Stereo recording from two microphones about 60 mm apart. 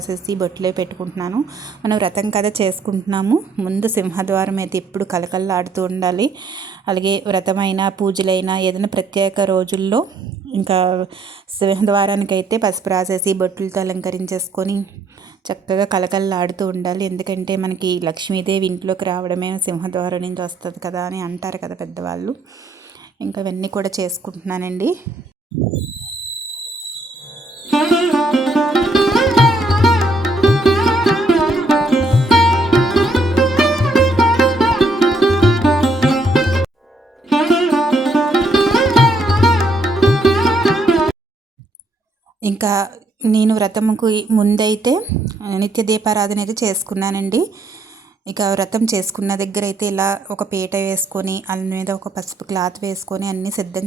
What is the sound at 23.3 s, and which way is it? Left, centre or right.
A woman's voice, right.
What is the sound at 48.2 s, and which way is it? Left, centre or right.
A woman's voice, right.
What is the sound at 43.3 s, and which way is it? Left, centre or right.
A woman's voice, right.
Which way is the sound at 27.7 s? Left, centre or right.
Centre.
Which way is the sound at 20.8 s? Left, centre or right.
Right.